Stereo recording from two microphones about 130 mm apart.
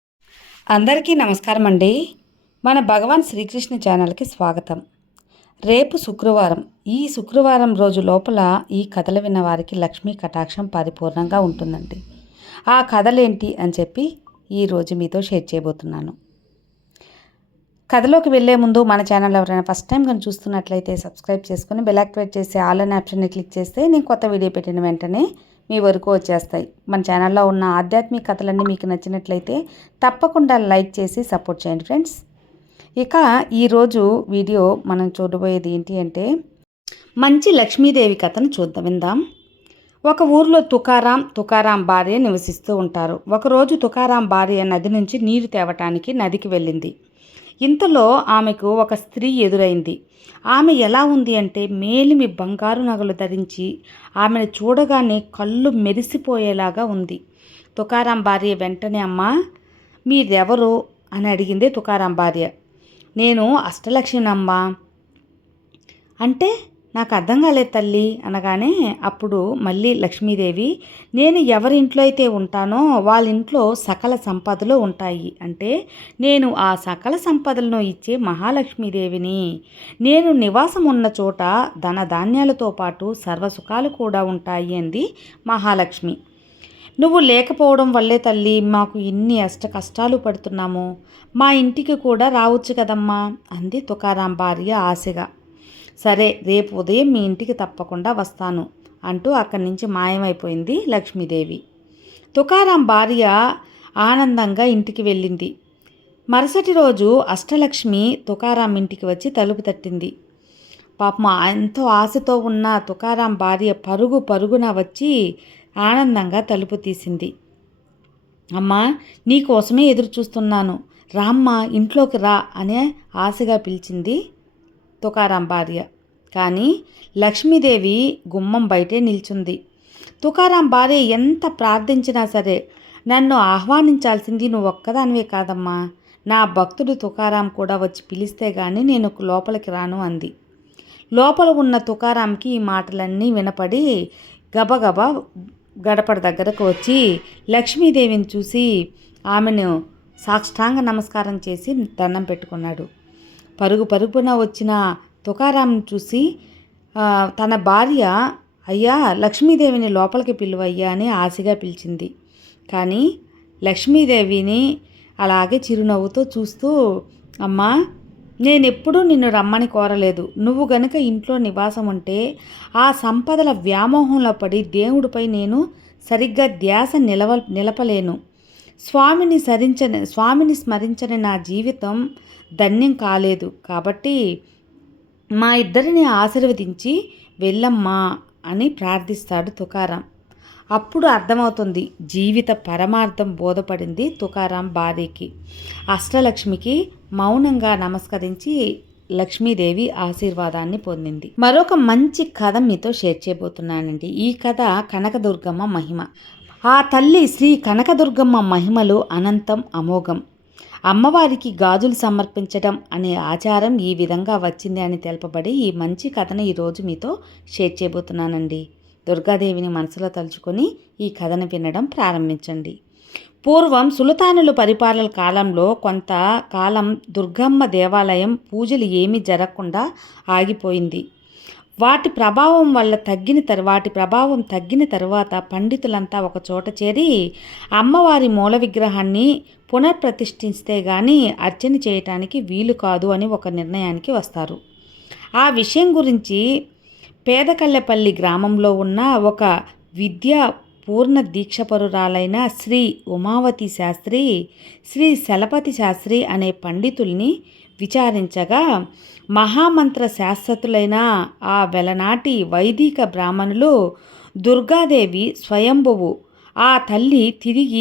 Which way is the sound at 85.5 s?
20° left (ahead or behind).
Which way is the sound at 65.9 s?
25° left (ahead or behind).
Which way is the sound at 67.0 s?
20° left (ahead or behind).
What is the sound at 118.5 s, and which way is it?
Speech, 40° left (ahead or behind).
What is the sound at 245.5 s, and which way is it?
A woman's voice, 40° left (ahead or behind).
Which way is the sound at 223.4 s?
40° left (ahead or behind).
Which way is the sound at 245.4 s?
45° left (ahead or behind).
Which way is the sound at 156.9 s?
30° left (ahead or behind).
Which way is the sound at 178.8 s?
40° left (ahead or behind).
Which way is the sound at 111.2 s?
30° left (ahead or behind).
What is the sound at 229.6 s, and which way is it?
Speech, 25° left (ahead or behind).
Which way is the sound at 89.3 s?
30° left (ahead or behind).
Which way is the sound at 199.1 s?
40° left (ahead or behind).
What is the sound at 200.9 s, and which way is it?
A woman's voice, 35° left (ahead or behind).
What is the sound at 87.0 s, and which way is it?
Speech, 35° left (ahead or behind).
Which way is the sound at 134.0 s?
30° left (ahead or behind).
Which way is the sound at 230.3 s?
40° left (ahead or behind).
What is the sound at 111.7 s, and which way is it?
Speech, 25° left (ahead or behind).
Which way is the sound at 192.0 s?
60° left (ahead or behind).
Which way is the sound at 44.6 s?
15° left (ahead or behind).